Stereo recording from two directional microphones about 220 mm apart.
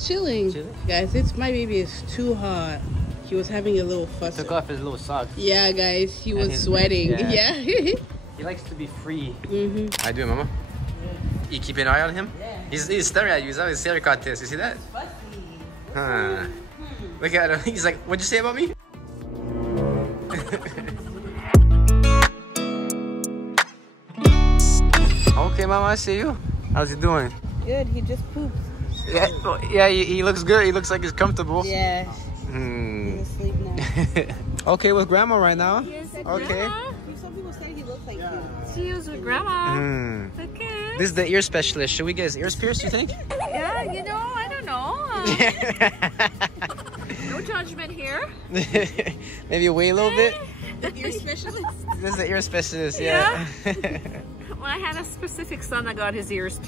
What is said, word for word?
Chilling. Chilling. Guys, it's my baby is too hot. He was having a little fuss. He took off his little socks. Yeah, guys, he and was sweating. Legs, yeah. yeah. He likes to be free. Mm-hmm. How you doing, Mama? Yeah. You keep an eye on him? Yeah. He's, he's staring at you. He's having a staring contest. You see that? Fussy. Huh. Hmm. Look at him. He's like, what'd you say about me? Okay, Mama, I see you. How's he doing? Good. He just poops. Yeah, yeah. He, he looks good. He looks like he's comfortable. Yeah. Hmm. He's asleep now. Okay, with Grandma right now. Yes, okay. Grandma. Some people say he looks like yeah. you. She was with Grandma. Hmm. Okay. This is the ear specialist. Should we get his ears pierced? You think? Yeah. You know, I don't know. Um, no judgment here. Maybe wait a little bit. The ear specialist. This is the ear specialist. Yeah. yeah. Well, I had a specific son that got his ears pierced.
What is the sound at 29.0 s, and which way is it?
Speech, 10° left (ahead or behind).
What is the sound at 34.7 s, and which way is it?
Speech, 25° left (ahead or behind).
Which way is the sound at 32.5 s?
5° left (ahead or behind).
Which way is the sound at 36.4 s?
15° left (ahead or behind).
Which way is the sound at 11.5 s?
Centre (ahead or behind).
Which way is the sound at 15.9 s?
10° right (ahead or behind).